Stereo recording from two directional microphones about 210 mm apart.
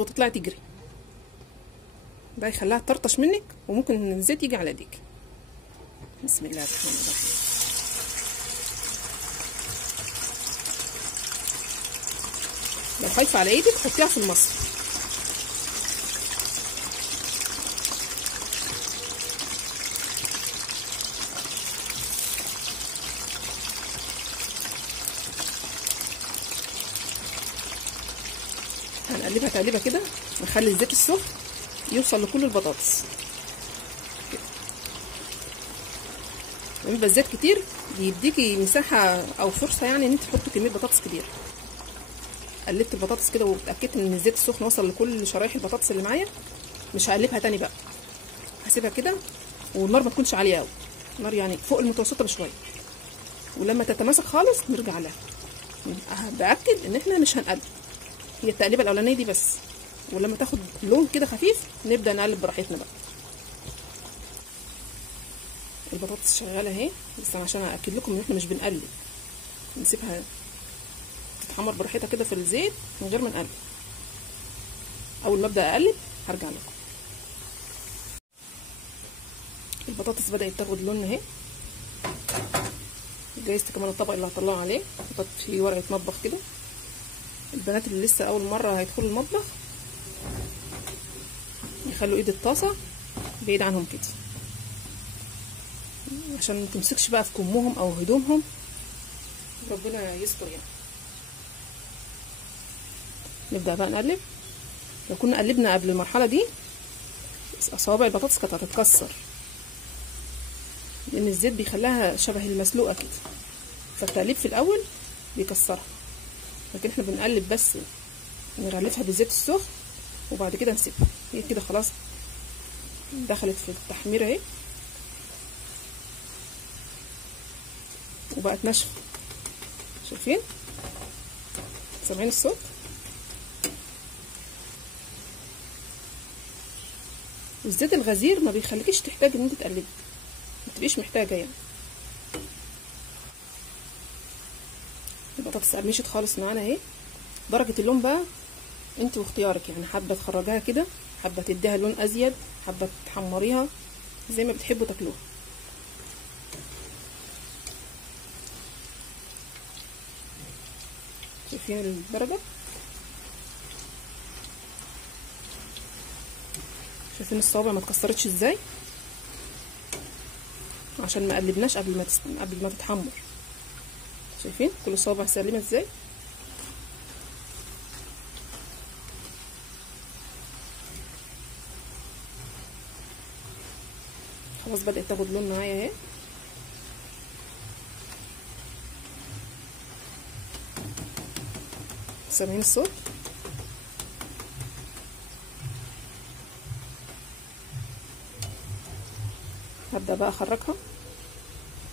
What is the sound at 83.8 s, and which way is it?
Speech, 30° left (ahead or behind).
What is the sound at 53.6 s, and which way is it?
Speech, 35° left (ahead or behind).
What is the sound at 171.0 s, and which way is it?
Speech, 35° left (ahead or behind).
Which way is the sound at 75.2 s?
30° left (ahead or behind).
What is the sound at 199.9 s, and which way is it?
Speech, 30° left (ahead or behind).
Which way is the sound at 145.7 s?
35° left (ahead or behind).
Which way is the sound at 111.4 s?
30° left (ahead or behind).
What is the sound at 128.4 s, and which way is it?
Speech, 35° left (ahead or behind).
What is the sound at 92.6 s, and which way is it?
Speech, 35° left (ahead or behind).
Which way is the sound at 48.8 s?
35° left (ahead or behind).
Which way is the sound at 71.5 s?
35° left (ahead or behind).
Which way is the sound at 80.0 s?
35° left (ahead or behind).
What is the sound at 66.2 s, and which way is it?
Speech, 30° left (ahead or behind).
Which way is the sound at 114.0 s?
30° left (ahead or behind).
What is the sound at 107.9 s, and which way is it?
Speech, 30° left (ahead or behind).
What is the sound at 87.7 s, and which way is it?
Speech, 40° left (ahead or behind).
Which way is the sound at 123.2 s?
30° left (ahead or behind).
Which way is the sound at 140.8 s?
35° left (ahead or behind).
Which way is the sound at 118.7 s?
30° left (ahead or behind).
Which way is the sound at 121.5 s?
35° left (ahead or behind).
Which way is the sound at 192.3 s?
35° left (ahead or behind).